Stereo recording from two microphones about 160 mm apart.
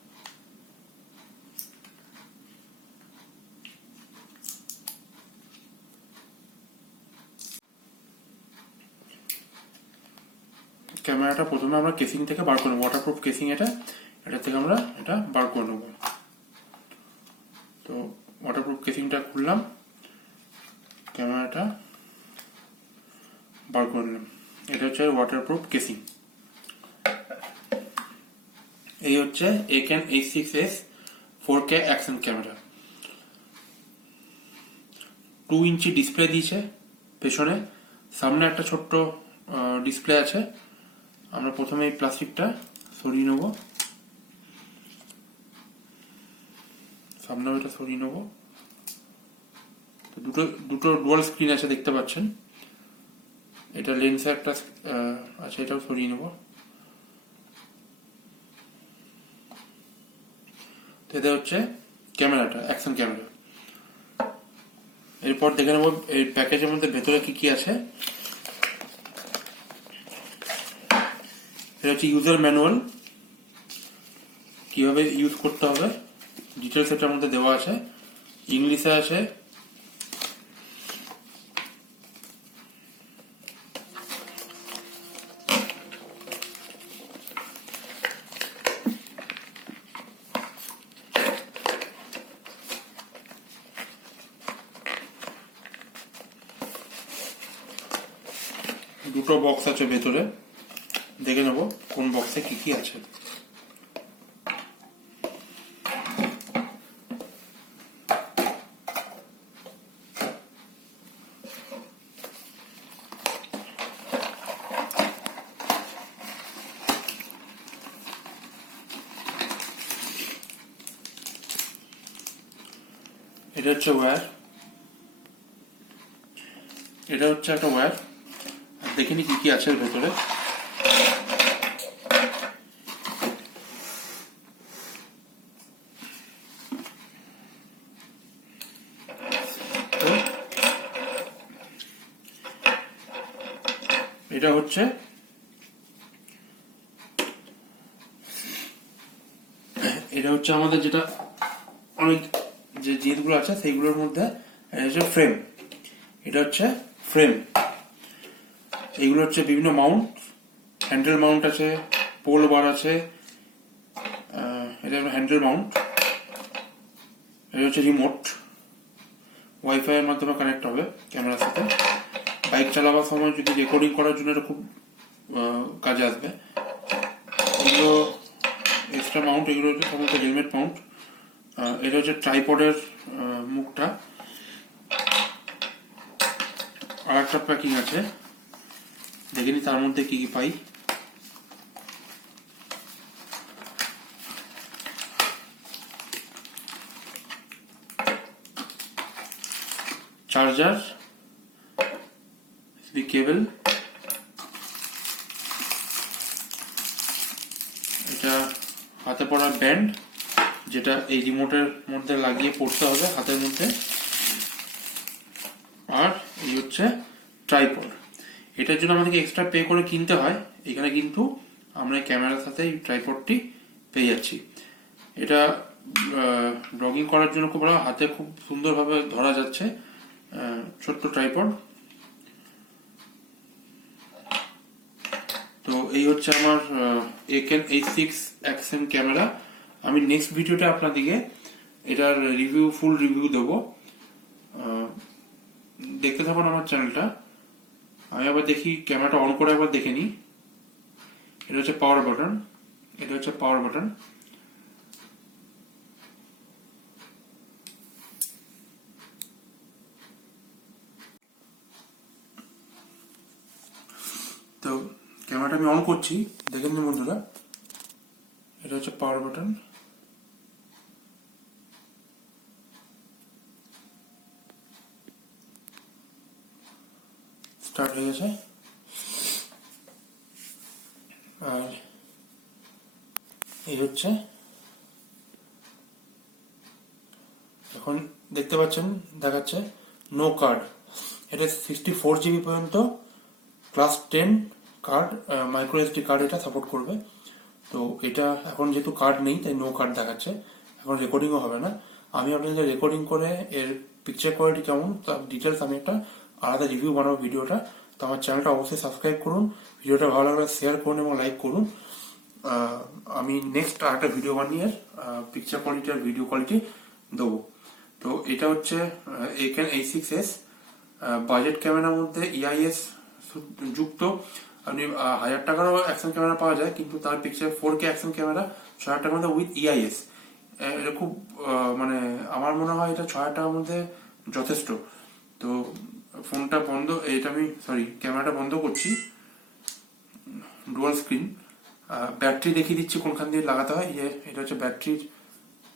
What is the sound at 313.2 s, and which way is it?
Speech, 20° left (ahead or behind).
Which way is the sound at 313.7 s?
5° left (ahead or behind).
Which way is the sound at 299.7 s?
35° left (ahead or behind).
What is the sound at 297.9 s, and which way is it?
Speech, 35° left (ahead or behind).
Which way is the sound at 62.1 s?
40° left (ahead or behind).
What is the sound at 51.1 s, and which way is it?
Speech, 40° left (ahead or behind).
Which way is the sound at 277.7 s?
40° left (ahead or behind).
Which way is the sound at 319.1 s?
10° left (ahead or behind).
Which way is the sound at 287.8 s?
35° left (ahead or behind).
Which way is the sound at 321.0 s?
10° left (ahead or behind).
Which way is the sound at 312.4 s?
25° left (ahead or behind).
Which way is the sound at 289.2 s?
35° left (ahead or behind).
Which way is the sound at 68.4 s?
15° left (ahead or behind).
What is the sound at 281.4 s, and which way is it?
Speech, 45° left (ahead or behind).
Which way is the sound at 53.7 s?
40° left (ahead or behind).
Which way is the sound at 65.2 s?
60° left (ahead or behind).